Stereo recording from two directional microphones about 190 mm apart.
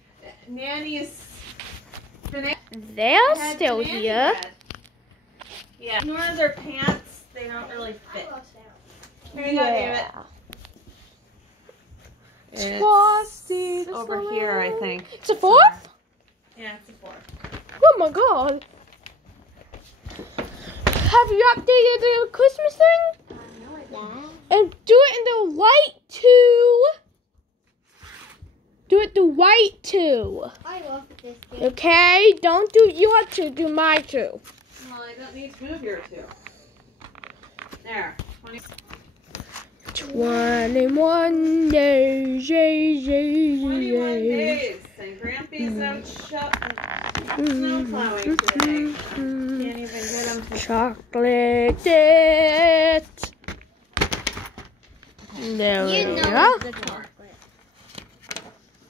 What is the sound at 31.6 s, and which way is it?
A woman's voice, centre (ahead or behind).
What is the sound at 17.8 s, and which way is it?
Female singing, 25° right (ahead or behind).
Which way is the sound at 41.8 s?
5° right (ahead or behind).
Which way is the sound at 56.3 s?
15° left (ahead or behind).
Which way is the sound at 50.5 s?
5° left (ahead or behind).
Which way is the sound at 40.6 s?
5° left (ahead or behind).